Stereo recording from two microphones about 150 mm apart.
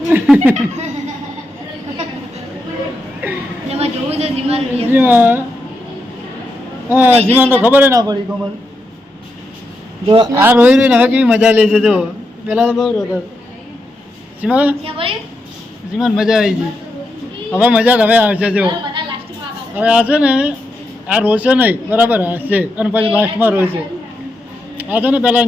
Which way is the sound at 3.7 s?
45° right (ahead or behind).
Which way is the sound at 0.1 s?
15° right (ahead or behind).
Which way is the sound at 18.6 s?
35° right (ahead or behind).